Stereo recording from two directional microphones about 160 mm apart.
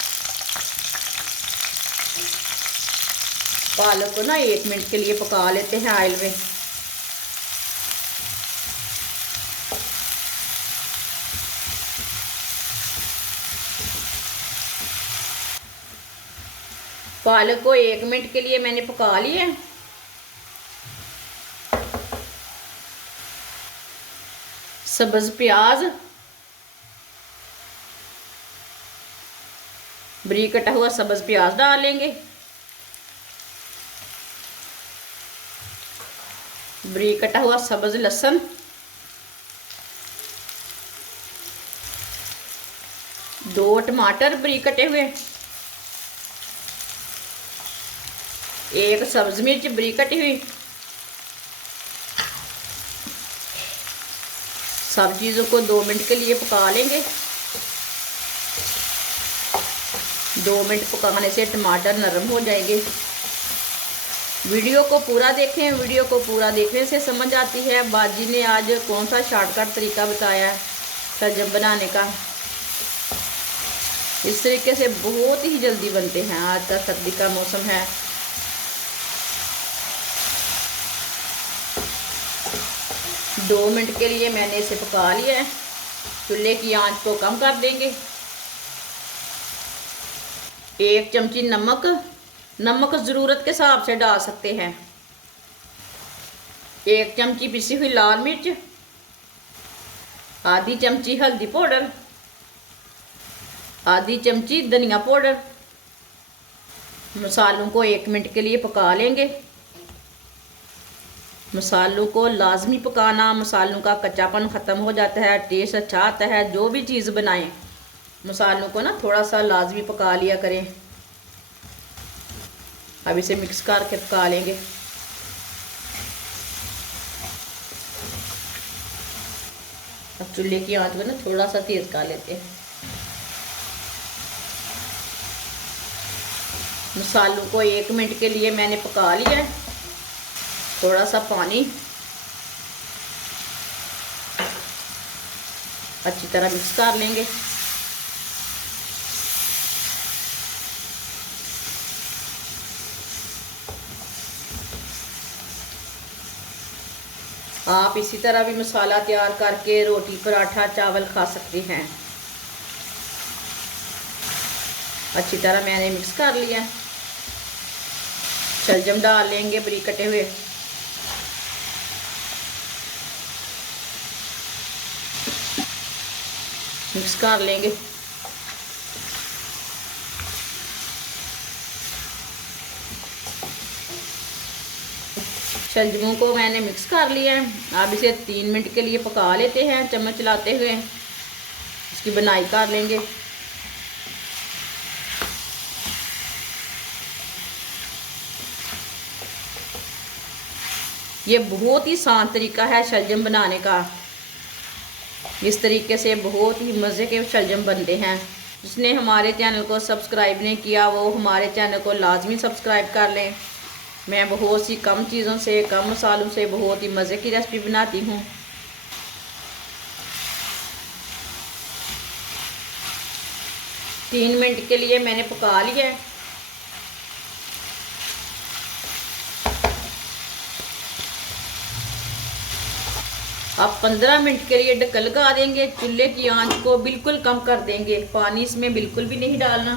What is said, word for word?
पालक को ना एक मिनट के लिए पका लेते हैं ऑयल में। पालक को एक मिनट के लिए मैंने पका लिया। सब्ज प्याज, बारीक कटा हुआ सब्ज प्याज डालेंगे, बारीक कटा हुआ सब्ज लहसुन, दो टमाटर बारीक कटे हुए, एक सब्ज मिर्च बारीक कटी हुई। सब चीज़ों को दो मिनट के लिए पका लेंगे। दो मिनट पकाने से टमाटर नरम हो जाएंगे। वीडियो को पूरा देखें, वीडियो को पूरा देखने से समझ आती है बाजी ने आज कौन सा शॉर्टकट तरीका बताया है शलजम बनाने का। इस तरीके से बहुत ही जल्दी बनते हैं। आज का सर्दी का मौसम है। दो मिनट के लिए मैंने इसे पका लिया है। चूल्हे की आंच को कम कर देंगे। एक चमची नमक, नमक ज़रूरत के हिसाब से डाल सकते हैं। एक चमची पिसी हुई लाल मिर्च, आधी चमची हल्दी पाउडर, आधी चमची धनिया पाउडर। मसालों को एक मिनट के लिए पका लेंगे। मसालों को लाजमी पकाना, मसालों का कच्चापन ख़त्म हो जाता है, टेस्ट अच्छा आता है। जो भी चीज़ बनाएं मसालों को ना थोड़ा सा लाजमी पका लिया करें। अब इसे मिक्स करके पका लेंगे। अब चूल्हे की आंच को ना थोड़ा सा तेज कर लेते हैं। मसालों को एक मिनट के लिए मैंने पका लिया है। थोड़ा सा पानी, अच्छी तरह मिक्स कर लेंगे। आप इसी तरह भी मसाला तैयार करके रोटी, पराठा, चावल खा सकते हैं। अच्छी तरह मैंने मिक्स कर लिया। शलजम डाल लेंगे बारीक कटे हुए। मिक्स कर लेंगे। शलजमों को मैंने मिक्स कर लिया है। अब इसे तीन मिनट के लिए पका लेते हैं चम्मच चलाते हुए। इसकी बनाई कर लेंगे। ये बहुत ही आसान तरीका है शलजम बनाने का। इस तरीके से बहुत ही मज़े के शलजम बनते हैं। जिसने हमारे चैनल को सब्सक्राइब नहीं किया वो हमारे चैनल को लाजमी सब्सक्राइब कर लें। मैं बहुत सी कम चीज़ों से, कम मसालों से बहुत ही मज़े की रेसिपी बनाती हूँ। तीन मिनट के लिए मैंने पका लिया है। अब पंद्रह मिनट के लिए ढक्कन लगा देंगे। चूल्हे की आंच को बिल्कुल कम कर देंगे। पानी इसमें बिल्कुल भी नहीं डालना।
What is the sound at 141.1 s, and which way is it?
Frying, 90° right.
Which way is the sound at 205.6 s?
90° right.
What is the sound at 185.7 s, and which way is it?
Speech, 85° right.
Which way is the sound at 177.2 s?
90° right.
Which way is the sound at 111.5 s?
90° right.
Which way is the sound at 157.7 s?
90° right.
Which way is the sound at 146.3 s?
90° right.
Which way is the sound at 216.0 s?
90° right.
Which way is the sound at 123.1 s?
90° right.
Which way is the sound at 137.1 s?
90° right.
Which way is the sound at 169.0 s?
90° right.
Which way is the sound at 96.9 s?
90° right.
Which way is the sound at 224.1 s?
75° right (ahead or behind).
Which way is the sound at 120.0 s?
90° right.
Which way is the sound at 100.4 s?
90° right.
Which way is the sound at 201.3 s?
90° right.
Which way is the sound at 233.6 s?
90° right.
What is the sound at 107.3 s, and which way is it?
Speech, 90° right.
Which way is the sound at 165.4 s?
90° right.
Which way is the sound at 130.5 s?
90° right.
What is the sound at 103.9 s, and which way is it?
Speech, 90° right.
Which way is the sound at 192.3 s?
90° right.